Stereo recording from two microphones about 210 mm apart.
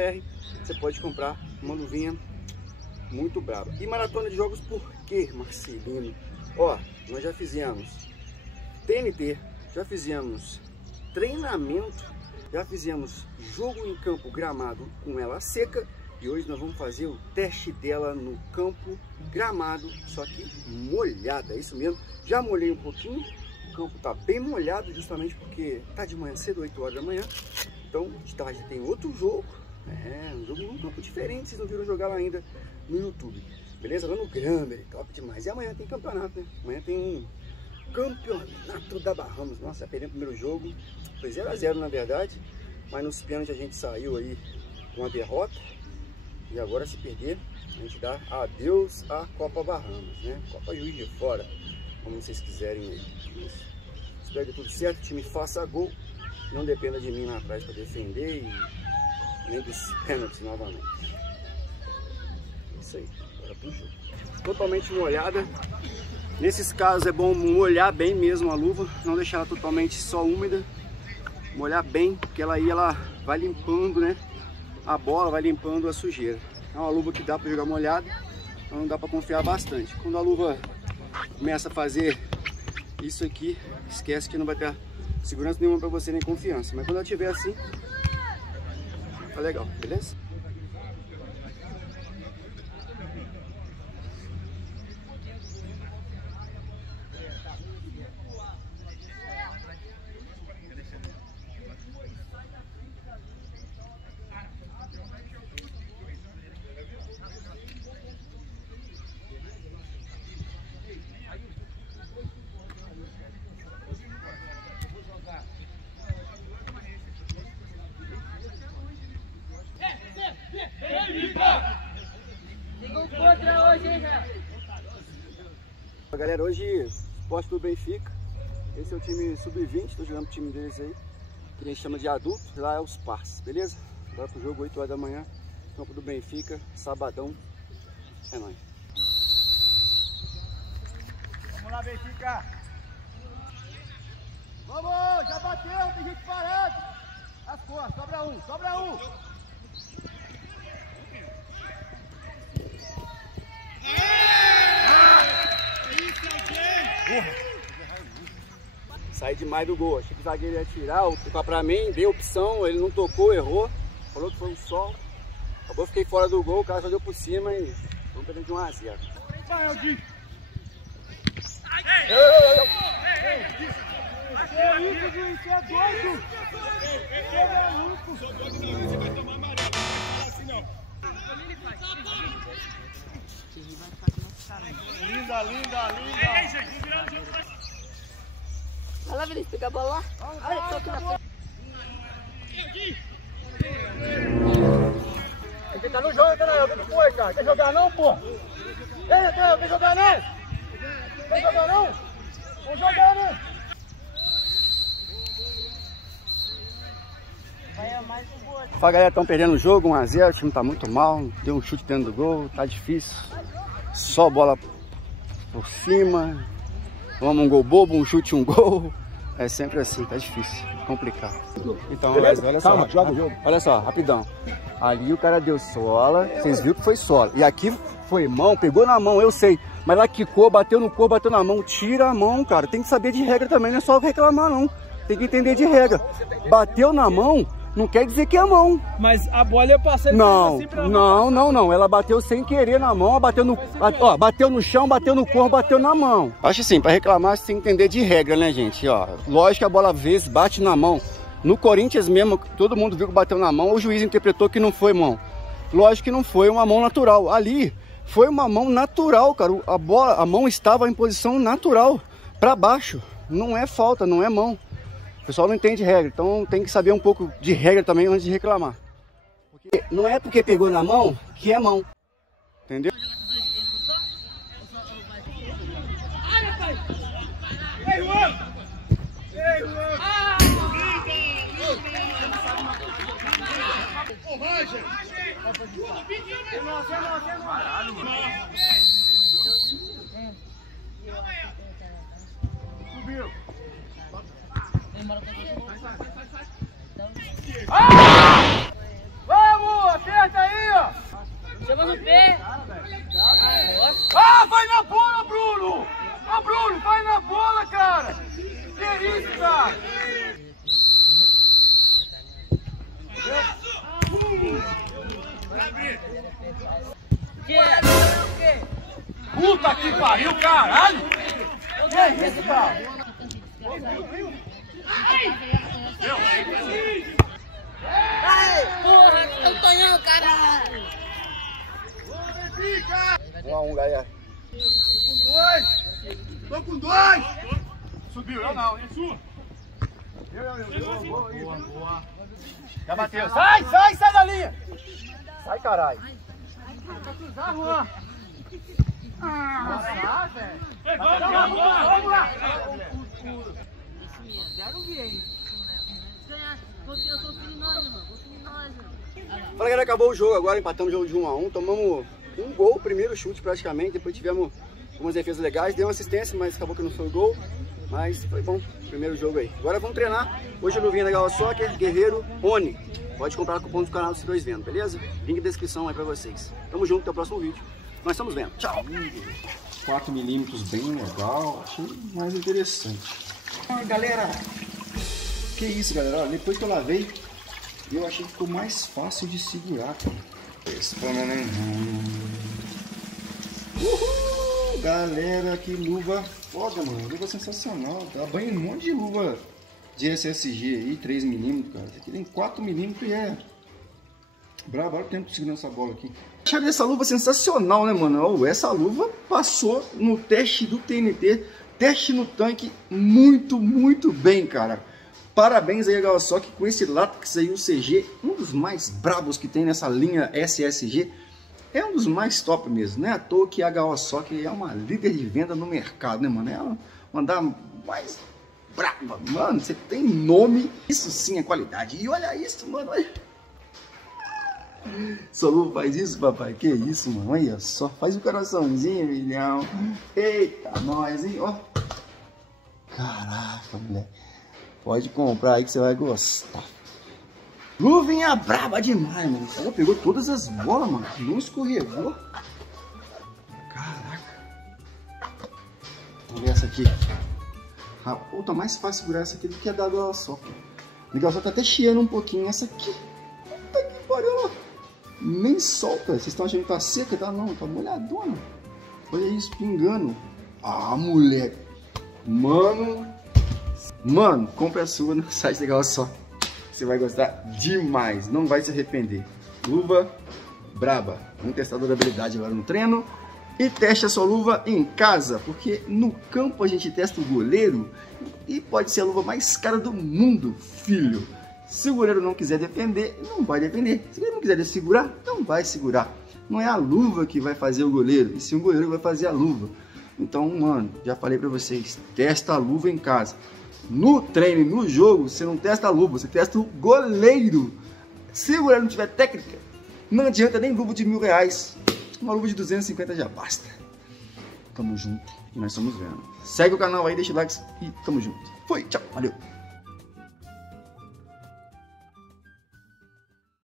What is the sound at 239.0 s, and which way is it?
A man's voice, 35° right (ahead or behind).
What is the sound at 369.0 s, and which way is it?
Speech, 5° left (ahead or behind).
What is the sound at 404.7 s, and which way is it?
A man's voice, 45° right (ahead or behind).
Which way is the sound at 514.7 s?
Centre (ahead or behind).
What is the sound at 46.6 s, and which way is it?
Speech, 15° left (ahead or behind).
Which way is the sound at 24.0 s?
10° left (ahead or behind).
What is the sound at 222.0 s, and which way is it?
A man's voice, 30° left (ahead or behind).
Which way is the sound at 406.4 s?
Centre (ahead or behind).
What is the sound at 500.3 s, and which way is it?
Speech, centre (ahead or behind).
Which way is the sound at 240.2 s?
10° left (ahead or behind).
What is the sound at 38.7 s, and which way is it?
Speech, 15° left (ahead or behind).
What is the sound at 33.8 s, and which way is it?
Speech, 10° left (ahead or behind).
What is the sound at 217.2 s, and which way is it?
Speech, 5° left (ahead or behind).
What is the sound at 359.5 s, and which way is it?
Speech, 5° right (ahead or behind).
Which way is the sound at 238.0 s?
5° left (ahead or behind).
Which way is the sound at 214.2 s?
5° left (ahead or behind).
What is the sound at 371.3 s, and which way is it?
Speech, 35° right (ahead or behind).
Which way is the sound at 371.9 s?
Centre (ahead or behind).